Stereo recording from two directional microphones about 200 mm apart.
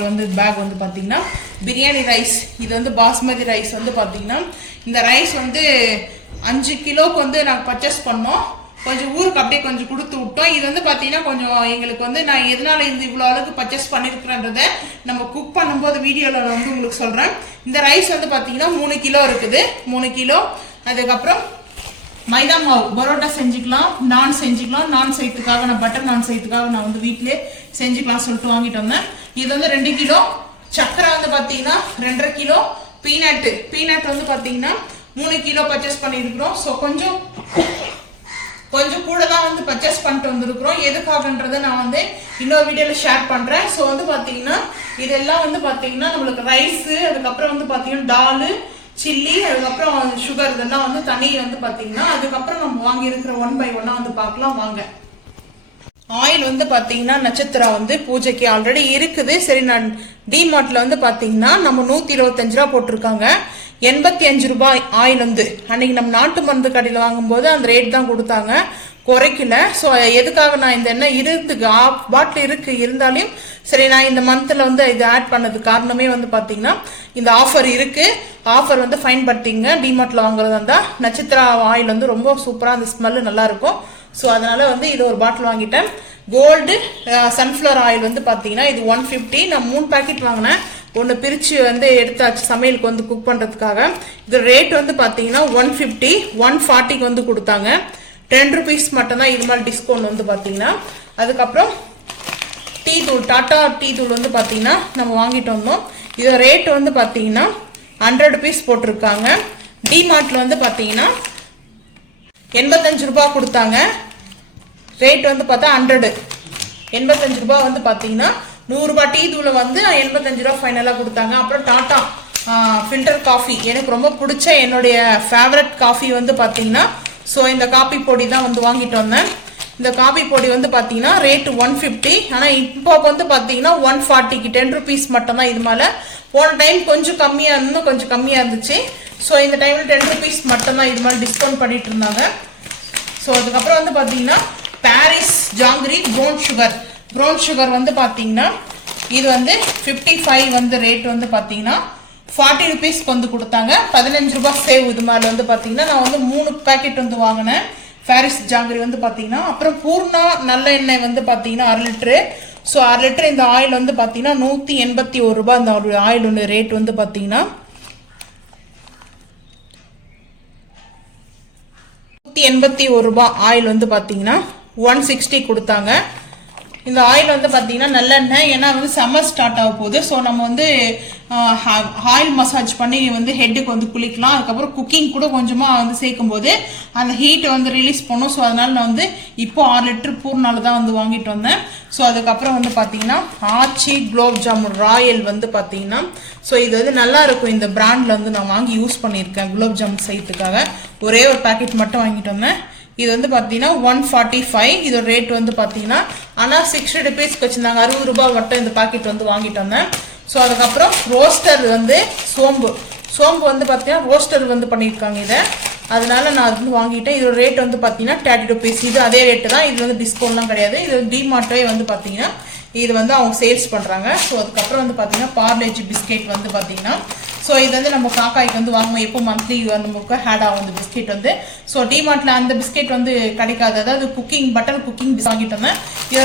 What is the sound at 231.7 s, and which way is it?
A woman's voice, 60° right (ahead or behind).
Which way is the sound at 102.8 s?
65° right (ahead or behind).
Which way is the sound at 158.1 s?
55° right (ahead or behind).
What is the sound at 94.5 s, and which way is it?
A woman's voice, 65° right (ahead or behind).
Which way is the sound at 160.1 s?
55° right (ahead or behind).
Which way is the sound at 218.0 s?
60° right (ahead or behind).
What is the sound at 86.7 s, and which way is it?
A woman's voice, 50° right (ahead or behind).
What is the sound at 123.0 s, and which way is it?
A woman's voice, 65° right (ahead or behind).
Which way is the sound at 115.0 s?
60° right (ahead or behind).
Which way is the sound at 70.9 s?
60° right (ahead or behind).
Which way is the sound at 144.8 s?
60° right (ahead or behind).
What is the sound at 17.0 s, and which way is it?
A woman's voice, 50° right (ahead or behind).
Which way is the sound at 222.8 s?
60° right (ahead or behind).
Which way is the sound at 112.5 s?
60° right (ahead or behind).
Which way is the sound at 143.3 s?
70° right (ahead or behind).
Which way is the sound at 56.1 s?
45° right (ahead or behind).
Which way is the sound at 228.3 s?
60° right (ahead or behind).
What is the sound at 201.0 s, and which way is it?
A woman's voice, 55° right (ahead or behind).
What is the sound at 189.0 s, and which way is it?
A woman's voice, 50° right (ahead or behind).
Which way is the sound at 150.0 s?
60° right (ahead or behind).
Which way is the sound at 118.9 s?
70° right (ahead or behind).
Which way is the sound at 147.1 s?
50° right (ahead or behind).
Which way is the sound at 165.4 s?
50° right (ahead or behind).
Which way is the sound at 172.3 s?
50° right (ahead or behind).